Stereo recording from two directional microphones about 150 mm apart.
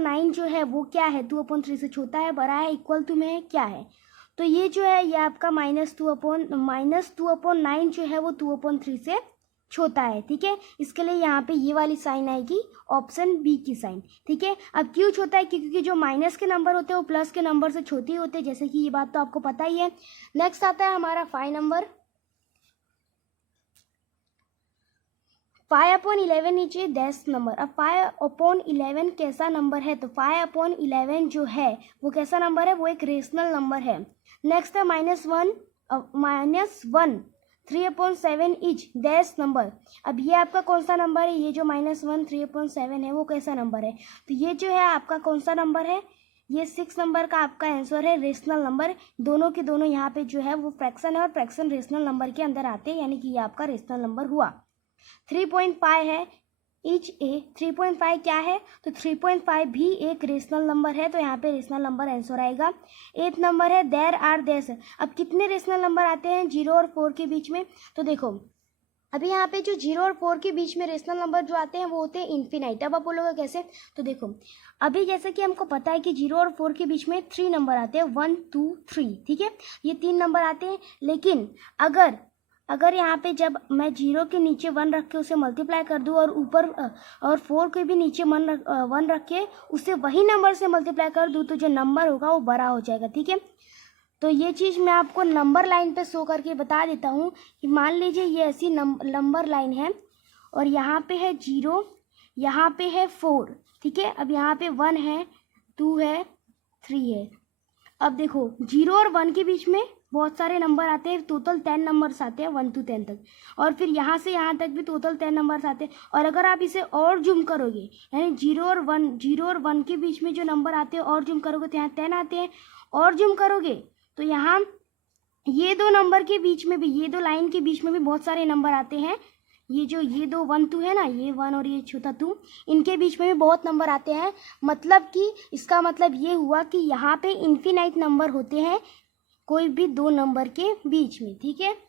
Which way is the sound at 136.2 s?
45° right (ahead or behind).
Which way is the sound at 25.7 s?
30° right (ahead or behind).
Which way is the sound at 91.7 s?
40° right (ahead or behind).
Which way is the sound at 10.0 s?
35° right (ahead or behind).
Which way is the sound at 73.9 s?
30° right (ahead or behind).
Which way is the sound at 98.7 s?
30° right (ahead or behind).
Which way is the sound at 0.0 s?
40° right (ahead or behind).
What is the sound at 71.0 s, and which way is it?
A woman's voice, 5° right (ahead or behind).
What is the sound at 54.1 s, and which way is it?
A woman's voice, 40° right (ahead or behind).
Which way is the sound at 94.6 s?
35° right (ahead or behind).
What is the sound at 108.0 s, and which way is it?
Speech, 45° right (ahead or behind).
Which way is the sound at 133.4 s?
25° right (ahead or behind).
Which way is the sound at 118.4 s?
45° right (ahead or behind).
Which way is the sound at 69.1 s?
20° right (ahead or behind).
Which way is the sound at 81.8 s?
45° right (ahead or behind).